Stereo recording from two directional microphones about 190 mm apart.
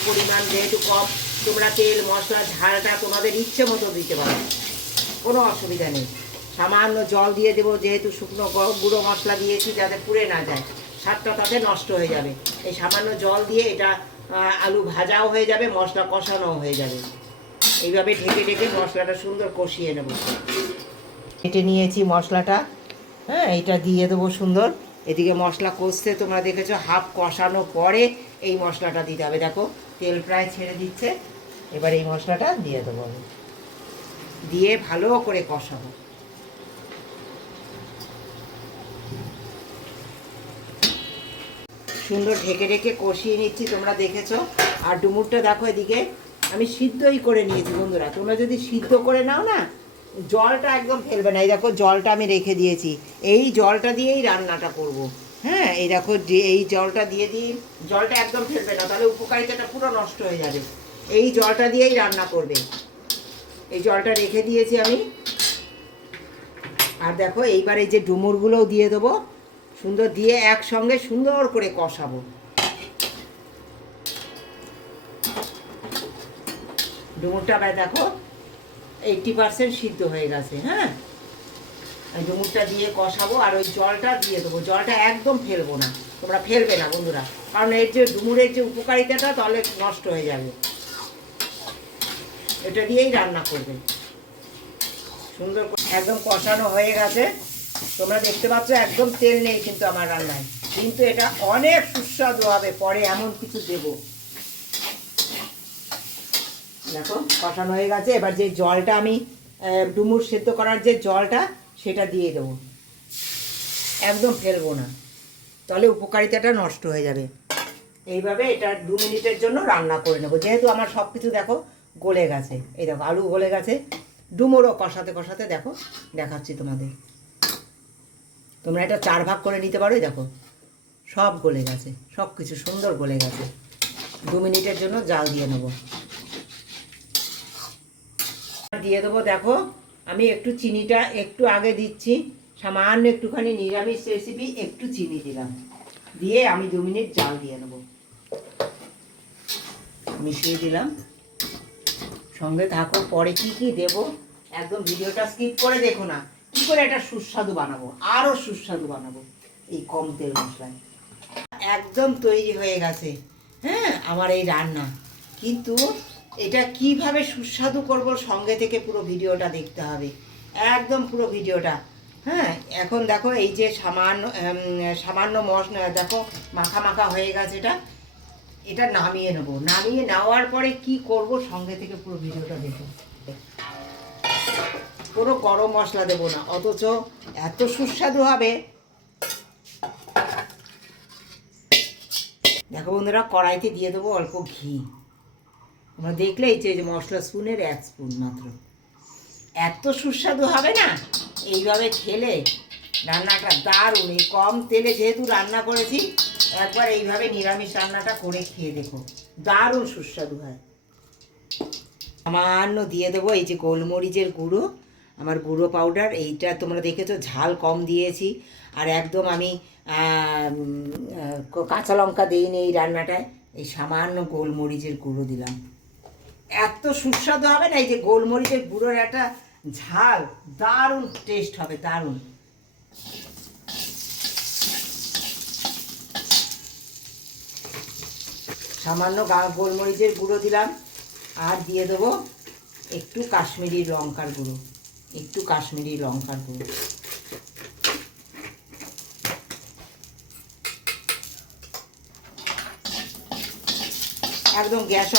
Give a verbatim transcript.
পরিমাণ যেহেতু কম, তোমরা তেল মশলা ঝালটা তোমাদের ইচ্ছে মতো দিতে পারো, কোনো অসুবিধা নেই। সামান্য জল দিয়ে দেবো, যেহেতু শুকনো গুঁড়ো মশলা দিয়েছি যাতে পুড়ে না যায়, স্বাদটা তাতে নষ্ট হয়ে যাবে। এই সামান্য জল দিয়ে এটা আলু ভাজাও হয়ে যাবে, মশলা কষানোও হয়ে যাবে। এইভাবে ঢেকে ঢেকে মশলাটা সুন্দর কষিয়ে নেব। কেটে নিয়েছি মশলাটা, হ্যাঁ এটা দিয়ে দেবো সুন্দর। এদিকে মশলা কষতে তোমরা দেখেছো হাফ কষানো পরে এই মশলাটা দিতে হবে। দেখো তেল প্রায় ছেড়ে দিচ্ছে, এবার এই মশলাটা দিয়ে দেবো আমি, দিয়ে ভালো করে কষাবো। সুন্দর ঢেকে ঢেকে কষিয়ে নিচ্ছি, তোমরা দেখেছো। আর ডুমুরটা দেখো এদিকে আমি সিদ্ধই করে নিয়েছি বন্ধুরা। তোমরা যদি সিদ্ধ করে নাও না, জলটা একদম ফেলবে না। এই দেখো জলটা আমি রেখে দিয়েছি, এই জলটা দিয়েই রান্নাটা করব। হ্যাঁ এই দেখো এই জলটা দিয়ে দিই, জলটা একদম ফেলবে না, তাহলে উপকারিতাটা পুরো নষ্ট হয়ে যাবে। এই জলটা দিয়েই রান্না করবে। এই জলটা রেখে দিয়েছি আমি। আর দেখো এইবার এই যে ডুমুরগুলোও দিয়ে দেবো, সুন্দর দিয়ে একসঙ্গে সুন্দর করে কষাবো। ডুমুরটা প্রায় দেখো এইটটি পার্সেন্ট সিদ্ধ হয়ে গেছে। হ্যাঁ ডুমুরটা দিয়ে কষাবো, আর ওই জলটা দিয়ে দেবো। জলটা একদম ফেলবো না, তোমরা ফেলবে না বন্ধুরা, কারণ এর যে ডুমুরের যে উপকারিতাটা তাহলে নষ্ট হয়ে যাবে। এটা দিয়েই রান্না করবে। সুন্দর একদম কষানো হয়ে গেছে, তোমরা দেখতে পাচ্ছ একদম তেল নেই কিন্তু আমার রান্নায়, কিন্তু এটা অনেক সুস্বাদু হবে। পরে এমন কিছু দেব। দেখো কষানো হয়ে গেছে, এবার যে জলটা আমি ডুমুর সেদ্ধ করার যে জলটা সেটা দিয়ে দেবো। একদম ফেলবো না, তাহলে উপকারিতাটা নষ্ট হয়ে যাবে। এইভাবে এটা দু মিনিটের জন্য রান্না করে নেবো। যেহেতু আমার সব কিছু দেখো গলে গেছে, এই দেখো আলু গলে গেছে, ডুমুরও কষাতে কষাতে দেখো দেখাচ্ছি তোমাদের। তোমরা এটা চার ভাগ করে নিতে পারো। দেখো সব গলে গেছে, সব কিছু সুন্দর গলে গেছে। দু মিনিটের জন্য জাল দিয়ে নেব। দিয়ে দেবো দেখো আমি একটু চিনিটা একটু আগে দিচ্ছি, সামান্য একটুখানি নিরামিষ রেসিপি, একটু চিনি দিলাম, দিয়ে আমি দু মিনিট জাল দিয়ে নেব। মিশিয়ে দিলাম। সঙ্গে থাকো, পরে কি কি দেব একদম ভিডিওটা স্কিপ করে দেখো না, কী করে এটা সুস্বাদু বানাবো, আরও সুস্বাদু বানাবো এই কম তেল মশলায়। একদম তৈরি হয়ে গেছে হ্যাঁ আমার এই রান্না। কিন্তু এটা কিভাবে সুস্বাদু করব, সঙ্গে থেকে পুরো ভিডিওটা দেখতে হবে, একদম পুরো ভিডিওটা। হ্যাঁ এখন দেখো এই যে সামান্য সামান্য মশলা দেখো মাখা মাখা হয়ে গেছে, এটা এটা নামিয়ে নেবো। নামিয়ে নেওয়ার পরে কি করব, সঙ্গে থেকে পুরো ভিডিওটা দেখো। কোনো গরম মশলা দেবো না, অথচ এত সুস্বাদু হবে। দেখো বন্ধুরা কড়াইতে দিয়ে দেবো অল্প ঘি। তোমরা দেখলে এই যে মশলা স্পুনের এক স্পুন মাত্র, এত সুস্বাদু হবে না এইভাবে খেলে। রান্নাটা দারুণ, এই কম তেলে যেহেতু রান্না করেছি, একবার এইভাবে নিরামিষ রান্নাটা করে খেয়ে দেখো, দারুণ সুস্বাদু হয়। সামান্য দিয়ে দেবো এই যে গোলমরিচের গুঁড়ো, আমার গুঁড়ো পাউডার। এইটা তোমরা দেখেছো ঝাল কম দিয়েছি, আর একদম আমি কাঁচা লঙ্কা দিইনি এই রান্নাটায়। এই সামান্য গোলমরিচের গুঁড়ো দিলাম, এত সুস্বাদু হবে না। এই যে গোলমরিচের গুঁড়োর একটা ঝাল, দারুণ টেস্ট হবে, দারুণ। সামান্য গোলমরিচের গুঁড়ো দিলাম, আর দিয়ে দেবো একটু কাশ্মীরি লঙ্কার গুঁড়ো, একটু কাশ্মীরি লঙ্কার গুঁড়ো। একদম গ্যাস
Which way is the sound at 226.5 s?
65° left (ahead or behind).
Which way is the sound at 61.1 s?
60° left (ahead or behind).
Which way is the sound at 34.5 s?
55° left (ahead or behind).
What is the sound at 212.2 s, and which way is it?
Speech, 60° left (ahead or behind).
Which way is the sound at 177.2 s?
65° left (ahead or behind).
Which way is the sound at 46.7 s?
65° left (ahead or behind).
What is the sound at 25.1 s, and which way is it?
Speech, 45° left (ahead or behind).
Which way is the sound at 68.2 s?
50° left (ahead or behind).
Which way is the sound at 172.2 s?
60° left (ahead or behind).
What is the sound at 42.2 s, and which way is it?
Speech, 60° left (ahead or behind).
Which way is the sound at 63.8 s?
65° left (ahead or behind).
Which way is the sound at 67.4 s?
75° left (ahead or behind).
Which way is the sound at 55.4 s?
45° left (ahead or behind).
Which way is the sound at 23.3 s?
30° left (ahead or behind).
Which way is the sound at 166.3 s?
65° left (ahead or behind).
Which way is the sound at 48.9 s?
45° left (ahead or behind).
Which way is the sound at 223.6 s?
55° left (ahead or behind).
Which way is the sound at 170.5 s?
70° left (ahead or behind).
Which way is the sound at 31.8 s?
35° left (ahead or behind).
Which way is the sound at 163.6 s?
65° left (ahead or behind).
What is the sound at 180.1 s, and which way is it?
Speech, 65° left (ahead or behind).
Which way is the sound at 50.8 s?
40° left (ahead or behind).